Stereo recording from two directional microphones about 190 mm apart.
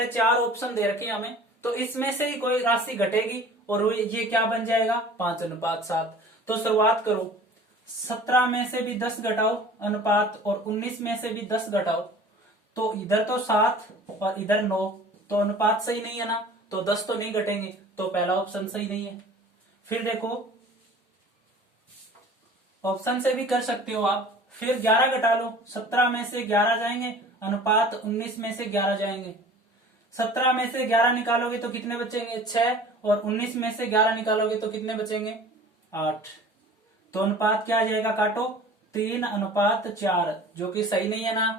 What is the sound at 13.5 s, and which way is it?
Speech, 15° left (ahead or behind).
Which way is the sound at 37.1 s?
15° left (ahead or behind).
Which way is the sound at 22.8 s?
15° left (ahead or behind).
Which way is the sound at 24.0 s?
5° left (ahead or behind).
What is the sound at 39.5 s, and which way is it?
Speech, 15° left (ahead or behind).